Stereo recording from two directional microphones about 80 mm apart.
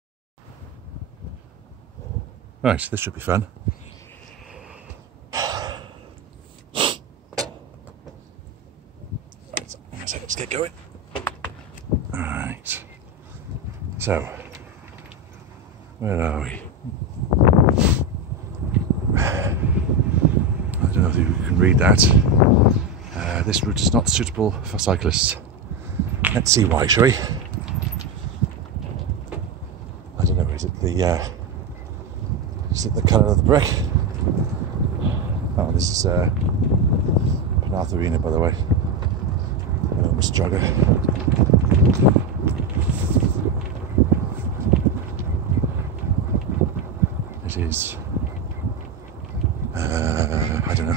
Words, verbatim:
Right, this should be fun. Right, so let's get going. Alright. So, where are we? I don't know if you can read that. Uh, this route is not suitable for cyclists. Let's see why, shall we? I don't know, is it the uh, is it the colour of the brick? Oh, this is uh, Penarth Arena, by the way. Hello, Mister Jogger. It is. Uh, I don't know.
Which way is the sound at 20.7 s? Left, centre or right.
Right.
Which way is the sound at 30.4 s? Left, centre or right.
Right.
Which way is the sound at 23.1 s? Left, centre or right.
Centre.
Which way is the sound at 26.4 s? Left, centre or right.
Right.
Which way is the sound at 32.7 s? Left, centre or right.
Right.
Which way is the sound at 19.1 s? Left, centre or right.
Right.